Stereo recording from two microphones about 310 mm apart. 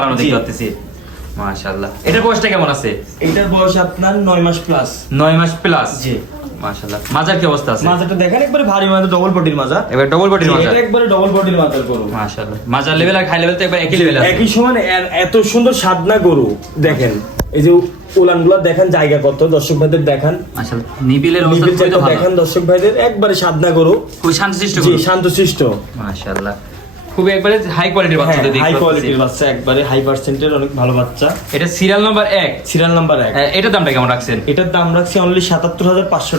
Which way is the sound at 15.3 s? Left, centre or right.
Centre.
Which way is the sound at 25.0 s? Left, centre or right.
Centre.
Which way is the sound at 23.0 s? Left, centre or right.
Centre.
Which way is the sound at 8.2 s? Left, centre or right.
Right.